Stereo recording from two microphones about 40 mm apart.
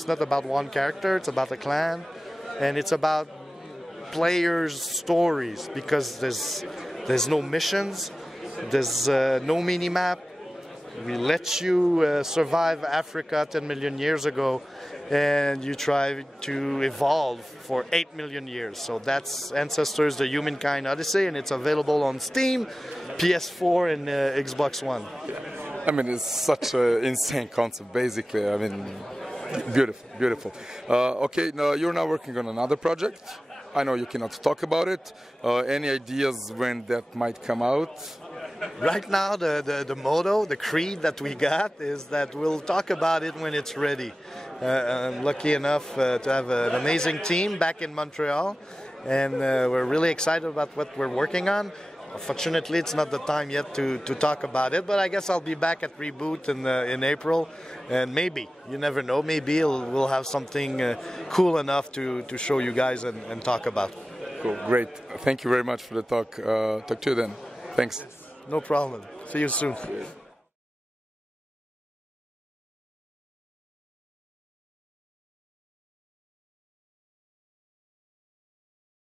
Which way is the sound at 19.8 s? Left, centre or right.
Centre.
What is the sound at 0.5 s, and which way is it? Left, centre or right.
A man's voice, centre.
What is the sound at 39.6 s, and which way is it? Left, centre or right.
A man's voice, centre.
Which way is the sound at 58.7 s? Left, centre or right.
Centre.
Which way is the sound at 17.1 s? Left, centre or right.
Centre.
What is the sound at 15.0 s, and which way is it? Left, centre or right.
A man's voice, centre.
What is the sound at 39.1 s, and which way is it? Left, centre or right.
Speech, centre.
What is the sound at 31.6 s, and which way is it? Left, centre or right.
A man's voice, centre.